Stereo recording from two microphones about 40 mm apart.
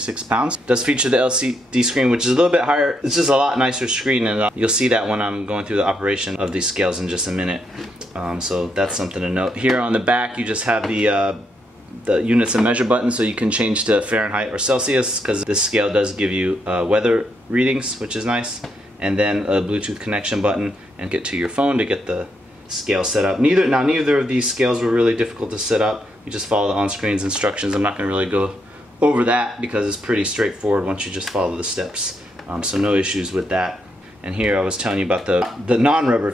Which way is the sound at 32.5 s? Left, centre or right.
Right.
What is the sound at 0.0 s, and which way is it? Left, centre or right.
Speech, right.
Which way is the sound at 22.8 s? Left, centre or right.
Centre.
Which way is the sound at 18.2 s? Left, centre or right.
Right.